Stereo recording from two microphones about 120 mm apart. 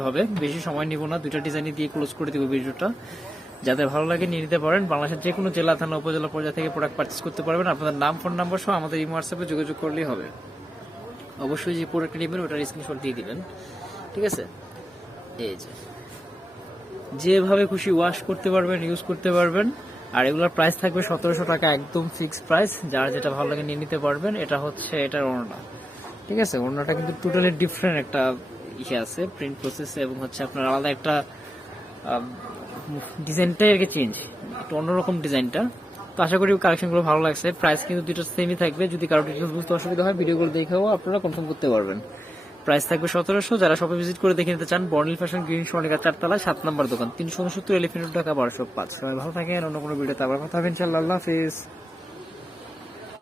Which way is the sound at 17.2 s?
5° left (ahead or behind).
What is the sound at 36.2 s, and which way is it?
A man's voice, 10° left (ahead or behind).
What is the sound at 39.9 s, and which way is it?
Speech, 35° left (ahead or behind).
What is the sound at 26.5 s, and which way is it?
Speech, 25° left (ahead or behind).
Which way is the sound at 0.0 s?
Centre (ahead or behind).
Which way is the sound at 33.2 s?
15° left (ahead or behind).